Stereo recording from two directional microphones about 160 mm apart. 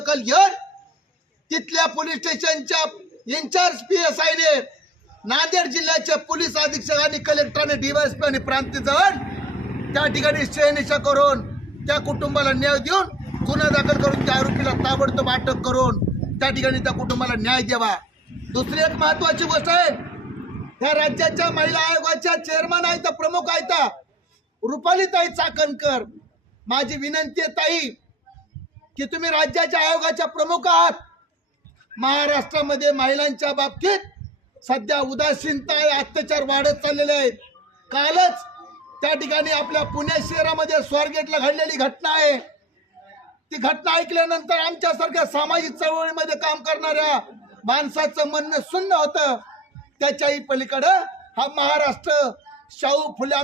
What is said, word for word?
दखल घेऊन तिथल्या पोलीस स्टेशनच्या इन्चार्ज पी एस आय ने नांदेड जिल्ह्याचे पोलीस अधीक्षक आणि कलेक्टरने डीवायएसपी आणि प्रांत जाऊन त्या ठिकाणी शहनिशा करून त्या कुटुंबाला न्याय देऊन गुन्हा दाखल करून त्या आरोपीला ताबडतोब अटक करून त्या ठिकाणी त्या कुटुंबाला न्याय द्यावा। दुसरी एक महत्वाची गोष्ट आहे, त्या राज्याच्या महिला आयोगाच्या चेअरमन आहेत प्रमुख आहेत रुपालीताई चाकणकर, माझी विनंती आहे ताई की तुम्ही राज्याच्या आयोगाच्या प्रमुख आहात, महाराष्ट्रामध्ये महिलांच्या बाबतीत सध्या उदासीनता आहे, अत्याचार वाढत चाललेले आहेत। कालच त्या ठिकाणी आपल्या पुणे शहरामध्ये स्वारगेटला घडलेली घटना आहे, ती घटना ऐकल्यानंतर आमच्यासारख्या सामाजिक चळवळीमध्ये काम करणाऱ्या माणसाचं म्हणणं सुन्न होतं। त्याच्याही पलीकडे हा महाराष्ट्र शाहू फुले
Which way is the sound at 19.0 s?
30° right (ahead or behind).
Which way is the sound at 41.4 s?
40° right (ahead or behind).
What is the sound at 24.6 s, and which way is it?
A man's voice, 35° right (ahead or behind).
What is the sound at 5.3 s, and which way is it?
A man's voice, 35° right (ahead or behind).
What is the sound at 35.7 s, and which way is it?
A man's voice, 40° right (ahead or behind).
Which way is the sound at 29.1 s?
35° right (ahead or behind).